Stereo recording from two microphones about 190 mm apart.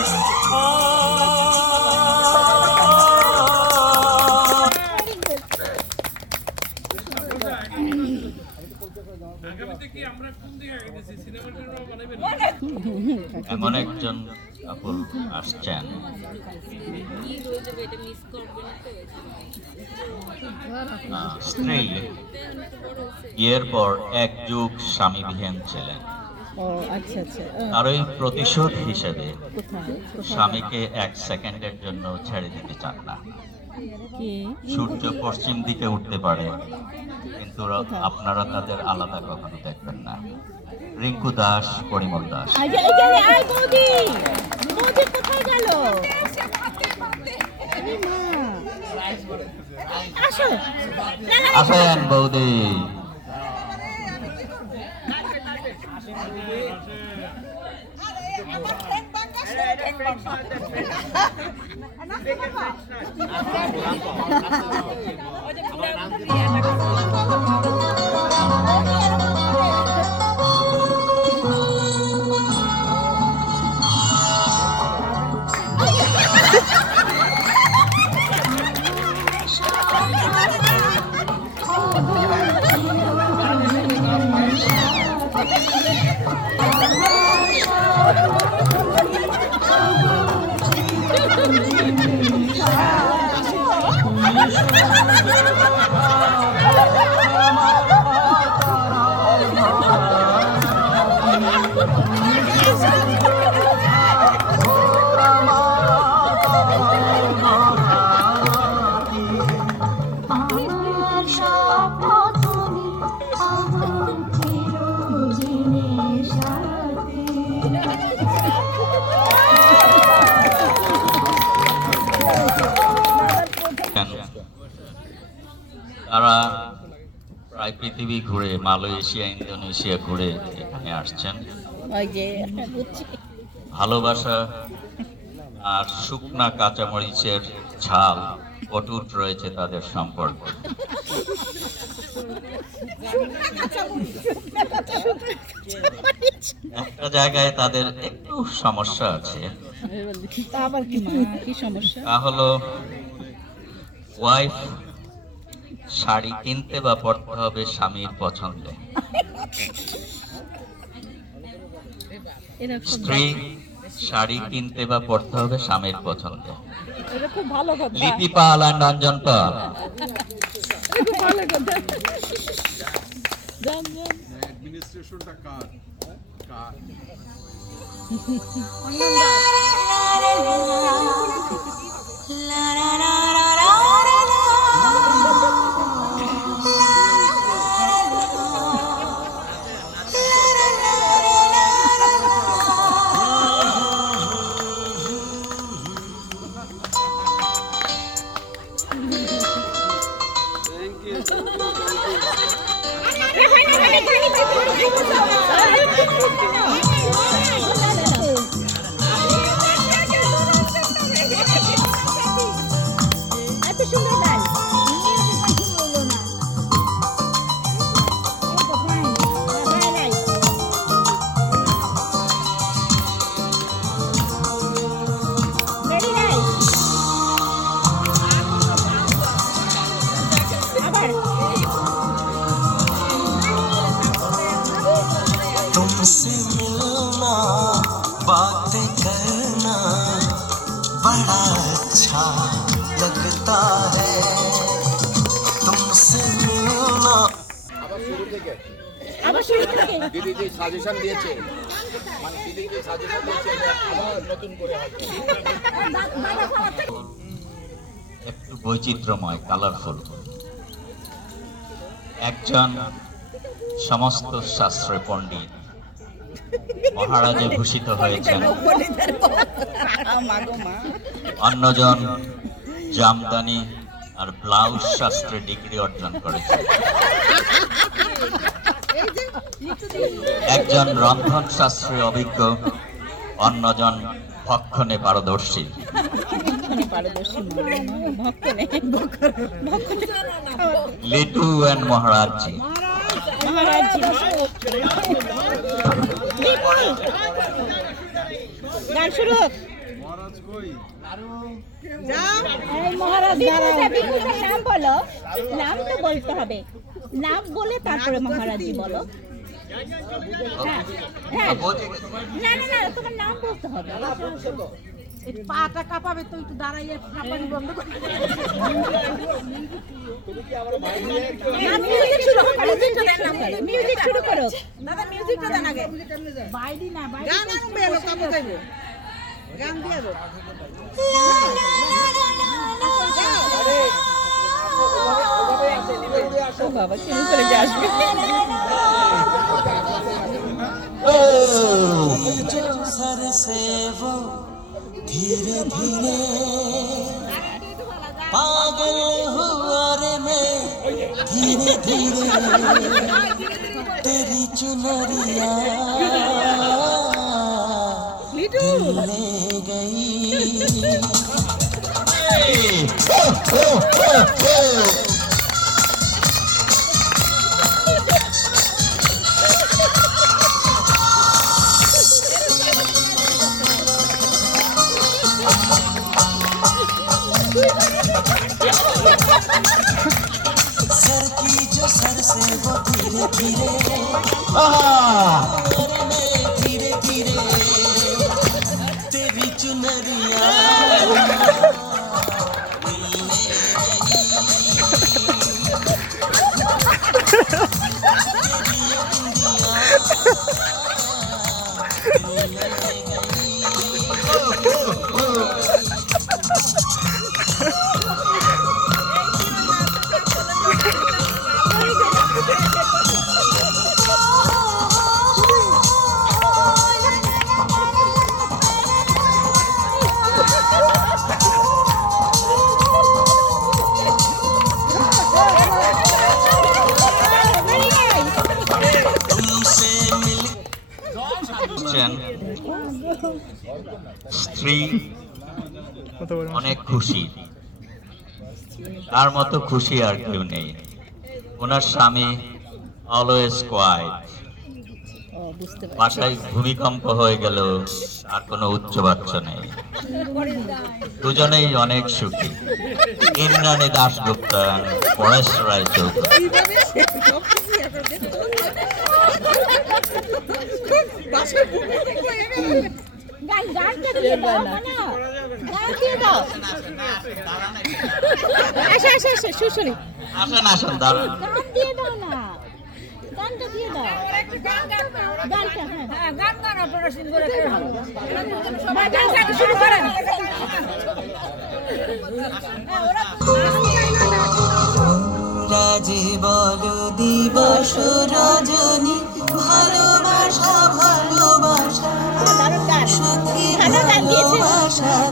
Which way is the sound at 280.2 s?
70° right (ahead or behind).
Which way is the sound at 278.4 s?
70° right (ahead or behind).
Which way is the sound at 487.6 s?
40° right (ahead or behind).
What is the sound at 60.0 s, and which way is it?
Chatter, 65° left (ahead or behind).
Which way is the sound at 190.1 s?
15° right (ahead or behind).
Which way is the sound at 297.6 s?
60° left (ahead or behind).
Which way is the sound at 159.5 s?
70° right (ahead or behind).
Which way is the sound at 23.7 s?
15° right (ahead or behind).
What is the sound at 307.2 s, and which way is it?
A woman's voice, 35° right (ahead or behind).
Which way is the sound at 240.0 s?
35° right (ahead or behind).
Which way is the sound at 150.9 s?
60° right (ahead or behind).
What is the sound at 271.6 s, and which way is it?
A man's voice, 15° right (ahead or behind).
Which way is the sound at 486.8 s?
40° right (ahead or behind).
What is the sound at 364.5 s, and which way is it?
Music, 25° right (ahead or behind).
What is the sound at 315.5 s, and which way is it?
A woman's voice, centre (ahead or behind).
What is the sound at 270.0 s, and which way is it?
Speech, 70° right (ahead or behind).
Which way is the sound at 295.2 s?
55° left (ahead or behind).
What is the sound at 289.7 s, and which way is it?
Speech, 70° right (ahead or behind).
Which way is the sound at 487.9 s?
20° right (ahead or behind).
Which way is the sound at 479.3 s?
55° left (ahead or behind).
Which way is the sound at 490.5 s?
20° right (ahead or behind).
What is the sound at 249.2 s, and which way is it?
Chatter, 65° right (ahead or behind).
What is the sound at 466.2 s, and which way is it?
Speech, 25° right (ahead or behind).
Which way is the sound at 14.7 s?
15° right (ahead or behind).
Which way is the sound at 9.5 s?
65° left (ahead or behind).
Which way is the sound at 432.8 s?
40° right (ahead or behind).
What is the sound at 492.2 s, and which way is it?
Music, 40° right (ahead or behind).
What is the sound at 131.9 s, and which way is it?
Speech, 60° right (ahead or behind).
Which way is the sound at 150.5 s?
35° right (ahead or behind).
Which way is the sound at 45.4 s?
40° right (ahead or behind).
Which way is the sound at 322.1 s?
55° left (ahead or behind).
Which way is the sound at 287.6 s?
45° left (ahead or behind).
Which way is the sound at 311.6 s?
15° right (ahead or behind).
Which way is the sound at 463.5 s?
30° right (ahead or behind).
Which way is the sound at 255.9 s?
60° left (ahead or behind).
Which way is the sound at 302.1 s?
55° left (ahead or behind).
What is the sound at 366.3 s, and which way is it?
Music, 45° right (ahead or behind).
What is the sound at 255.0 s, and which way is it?
Speech, 70° right (ahead or behind).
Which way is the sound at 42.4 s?
40° right (ahead or behind).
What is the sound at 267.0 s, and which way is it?
A man's voice, 20° right (ahead or behind).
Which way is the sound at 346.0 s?
20° right (ahead or behind).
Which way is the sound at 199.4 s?
15° right (ahead or behind).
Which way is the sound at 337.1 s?
10° right (ahead or behind).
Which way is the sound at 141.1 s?
65° right (ahead or behind).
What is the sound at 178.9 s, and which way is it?
Music, 10° right (ahead or behind).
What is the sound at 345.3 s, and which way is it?
Speech, 40° right (ahead or behind).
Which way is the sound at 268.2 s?
50° left (ahead or behind).